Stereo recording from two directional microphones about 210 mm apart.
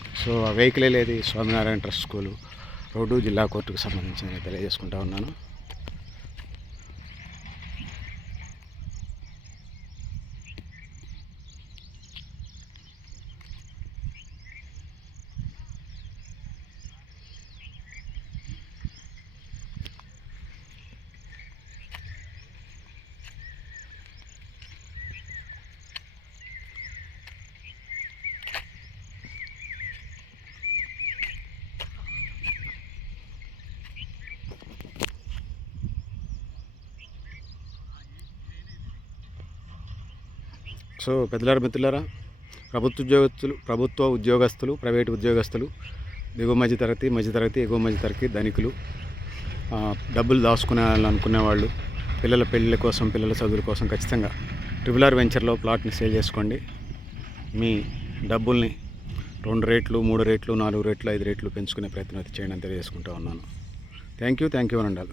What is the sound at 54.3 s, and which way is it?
Vehicle, 50° right (ahead or behind).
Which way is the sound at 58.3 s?
5° right (ahead or behind).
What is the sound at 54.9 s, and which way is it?
Speech, centre (ahead or behind).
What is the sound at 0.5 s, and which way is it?
Speech, 5° right (ahead or behind).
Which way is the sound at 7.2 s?
35° left (ahead or behind).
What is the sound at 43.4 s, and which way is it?
Speech, 5° left (ahead or behind).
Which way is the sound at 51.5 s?
55° right (ahead or behind).